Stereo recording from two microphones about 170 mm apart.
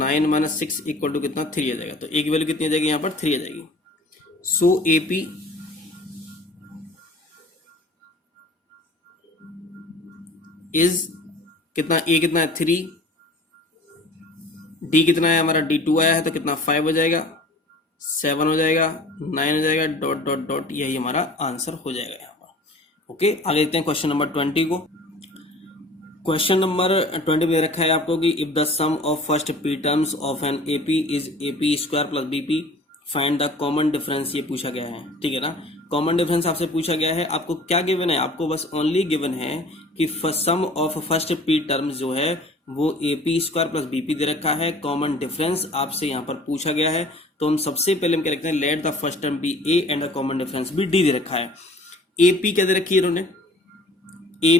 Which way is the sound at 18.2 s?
50° left (ahead or behind).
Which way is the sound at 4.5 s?
55° left (ahead or behind).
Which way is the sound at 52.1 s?
45° left (ahead or behind).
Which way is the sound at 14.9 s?
50° left (ahead or behind).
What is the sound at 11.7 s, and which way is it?
Speech, 50° left (ahead or behind).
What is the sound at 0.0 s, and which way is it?
Speech, 50° left (ahead or behind).